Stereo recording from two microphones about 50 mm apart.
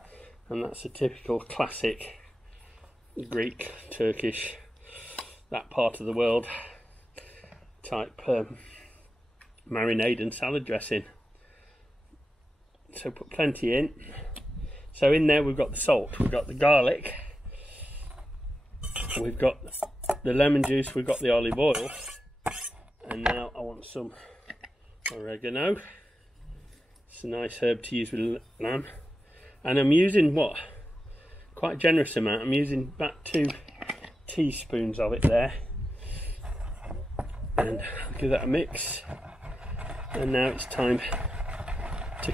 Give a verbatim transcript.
and that's a typical classic Greek, Turkish, that part of the world type um, marinade and salad dressing. So put plenty in. So in there we've got the salt, we've got the garlic, we've got the lemon juice, we've got the olive oil, and now I want some oregano. It's a nice herb to use with lamb, and I'm using what? Quite a generous amount. I'm using about two teaspoons of it there, and I'll give that a mix. And now it's time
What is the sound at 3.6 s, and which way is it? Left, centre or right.
Speech, right.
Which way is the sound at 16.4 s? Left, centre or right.
Left.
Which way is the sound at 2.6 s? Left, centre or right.
Centre.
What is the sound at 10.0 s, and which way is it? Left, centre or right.
Speech, left.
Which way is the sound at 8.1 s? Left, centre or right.
Centre.